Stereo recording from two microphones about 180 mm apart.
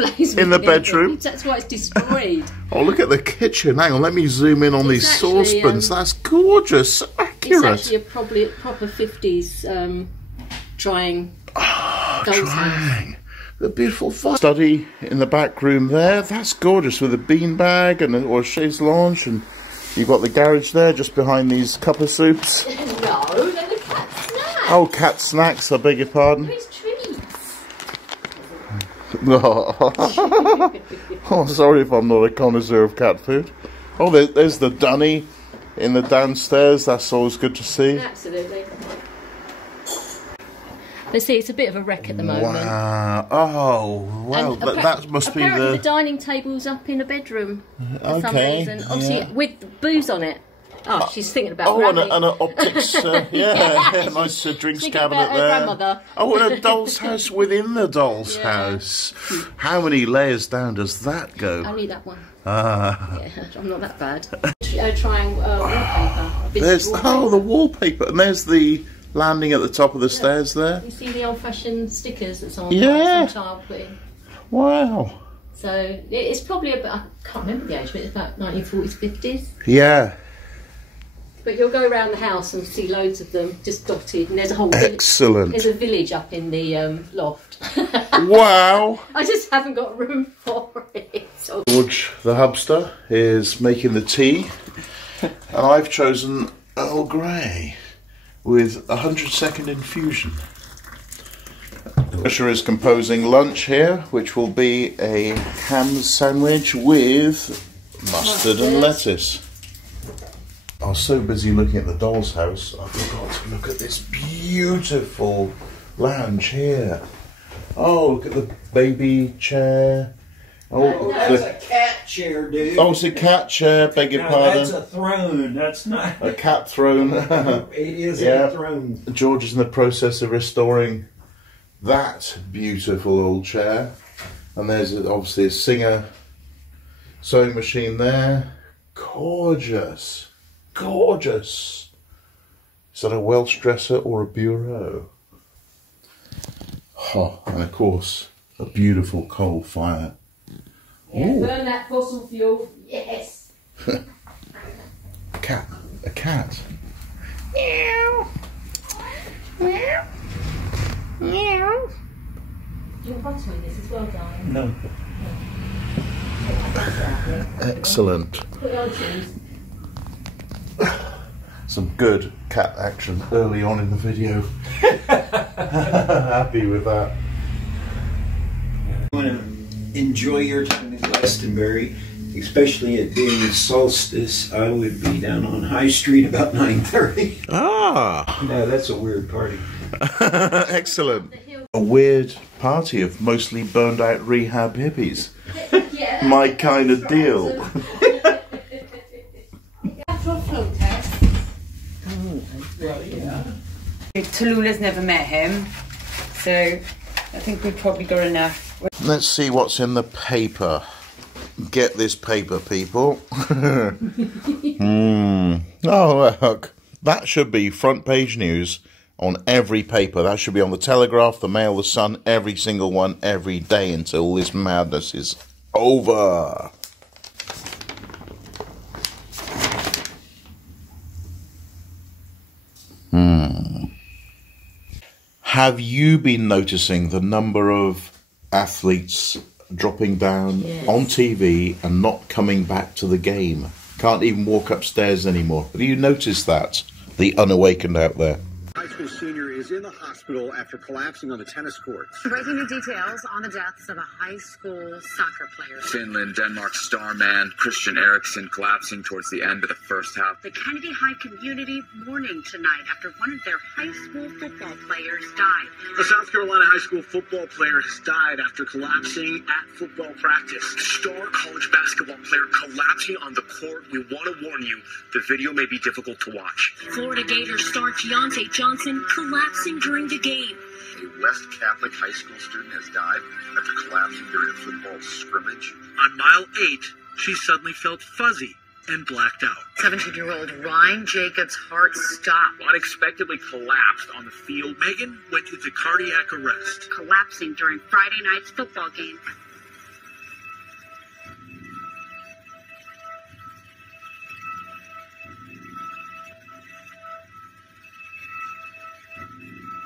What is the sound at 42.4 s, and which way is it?
Speech, 5° right (ahead or behind).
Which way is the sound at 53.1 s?
30° right (ahead or behind).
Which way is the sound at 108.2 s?
35° right (ahead or behind).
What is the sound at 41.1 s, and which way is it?
A woman's voice, 65° left (ahead or behind).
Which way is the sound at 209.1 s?
5° right (ahead or behind).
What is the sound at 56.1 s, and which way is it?
Speech, 15° right (ahead or behind).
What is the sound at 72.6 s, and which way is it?
Speech, 25° right (ahead or behind).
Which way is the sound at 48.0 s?
45° right (ahead or behind).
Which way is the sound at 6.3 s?
10° right (ahead or behind).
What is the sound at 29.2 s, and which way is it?
Speech, 5° right (ahead or behind).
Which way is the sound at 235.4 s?
5° left (ahead or behind).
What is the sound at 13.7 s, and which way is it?
Speech, 5° right (ahead or behind).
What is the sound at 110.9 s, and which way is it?
Speech, 25° left (ahead or behind).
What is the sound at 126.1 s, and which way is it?
Speech, 40° left (ahead or behind).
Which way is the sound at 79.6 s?
20° right (ahead or behind).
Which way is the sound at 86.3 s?
Centre (ahead or behind).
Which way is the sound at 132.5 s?
45° left (ahead or behind).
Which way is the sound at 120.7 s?
45° left (ahead or behind).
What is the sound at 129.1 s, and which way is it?
Speech, 20° left (ahead or behind).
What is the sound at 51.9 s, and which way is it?
Speech, 25° right (ahead or behind).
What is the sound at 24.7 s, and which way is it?
Speech, 15° right (ahead or behind).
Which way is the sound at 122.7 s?
40° left (ahead or behind).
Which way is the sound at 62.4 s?
10° right (ahead or behind).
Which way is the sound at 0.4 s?
10° right (ahead or behind).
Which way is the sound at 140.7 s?
40° left (ahead or behind).